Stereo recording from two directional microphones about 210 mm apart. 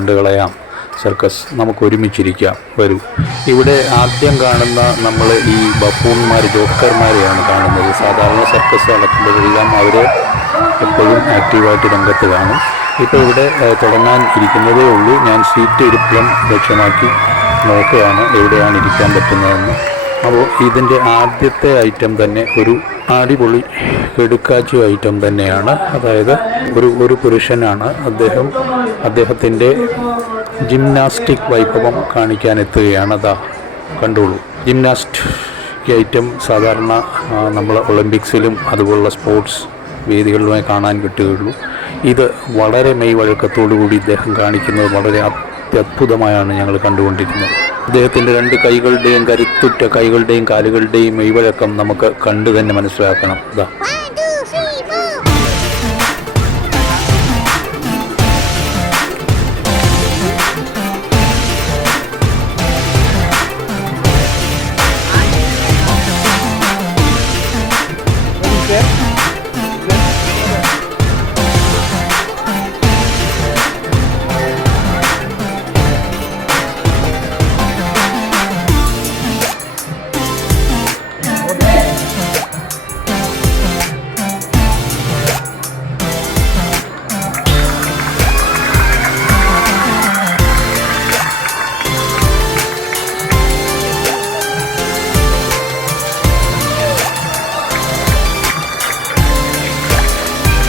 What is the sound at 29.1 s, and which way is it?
Speech, 25° left (ahead or behind).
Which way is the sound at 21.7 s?
30° left (ahead or behind).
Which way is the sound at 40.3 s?
25° left (ahead or behind).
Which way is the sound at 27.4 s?
25° left (ahead or behind).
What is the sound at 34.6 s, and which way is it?
Speech, 25° left (ahead or behind).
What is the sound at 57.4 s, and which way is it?
Music, centre (ahead or behind).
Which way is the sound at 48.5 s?
25° left (ahead or behind).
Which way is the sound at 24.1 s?
30° left (ahead or behind).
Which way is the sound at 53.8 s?
Centre (ahead or behind).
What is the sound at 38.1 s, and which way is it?
Speech, 25° left (ahead or behind).